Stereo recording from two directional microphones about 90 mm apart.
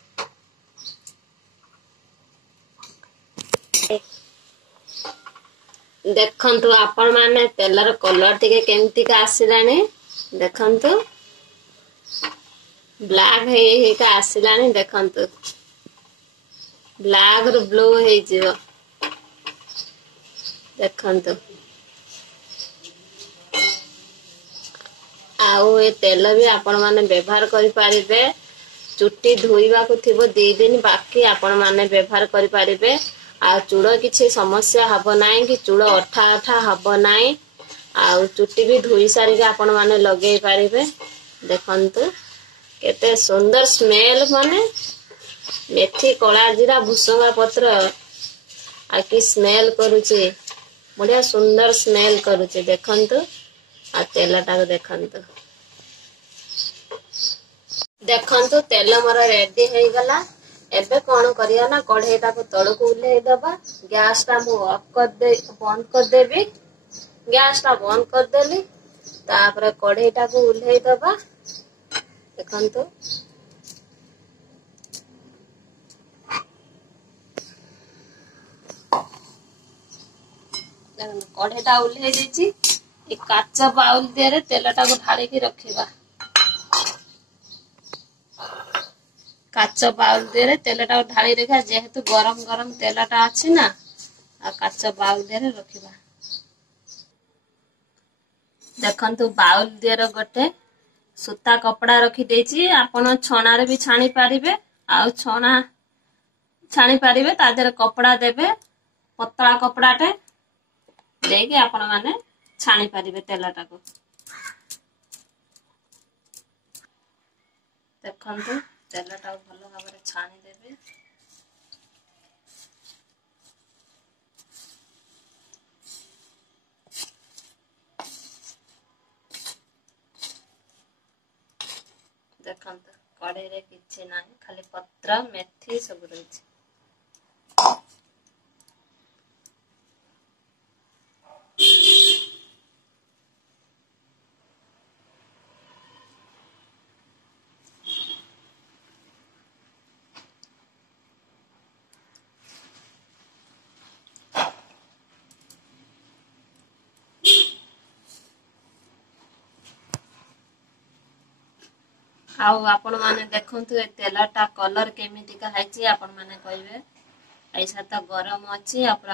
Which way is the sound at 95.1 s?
30° right (ahead or behind).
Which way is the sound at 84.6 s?
25° right (ahead or behind).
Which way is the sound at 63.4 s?
30° right (ahead or behind).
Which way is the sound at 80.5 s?
30° right (ahead or behind).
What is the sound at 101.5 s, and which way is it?
Speech, 30° left (ahead or behind).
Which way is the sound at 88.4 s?
30° right (ahead or behind).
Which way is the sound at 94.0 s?
30° right (ahead or behind).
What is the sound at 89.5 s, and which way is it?
A woman's voice, 35° right (ahead or behind).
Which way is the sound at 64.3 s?
30° right (ahead or behind).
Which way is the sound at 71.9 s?
30° right (ahead or behind).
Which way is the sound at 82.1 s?
30° right (ahead or behind).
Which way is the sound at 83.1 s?
30° right (ahead or behind).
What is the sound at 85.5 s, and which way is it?
Clink, 30° right (ahead or behind).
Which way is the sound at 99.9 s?
30° left (ahead or behind).